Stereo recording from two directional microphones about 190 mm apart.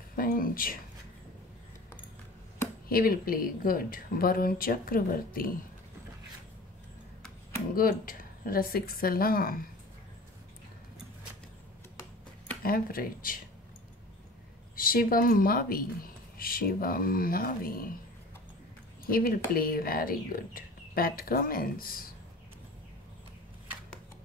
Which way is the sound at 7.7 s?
50° left (ahead or behind).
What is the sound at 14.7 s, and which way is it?
Speech, 50° left (ahead or behind).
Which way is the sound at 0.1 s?
50° left (ahead or behind).